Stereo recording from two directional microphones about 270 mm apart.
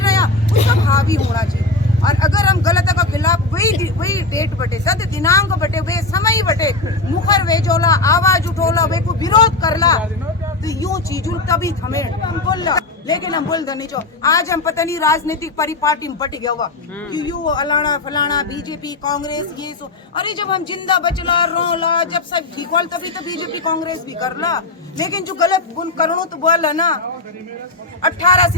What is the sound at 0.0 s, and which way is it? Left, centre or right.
Vehicle, centre.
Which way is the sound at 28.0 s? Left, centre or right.
Centre.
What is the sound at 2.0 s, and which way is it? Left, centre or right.
Speech, centre.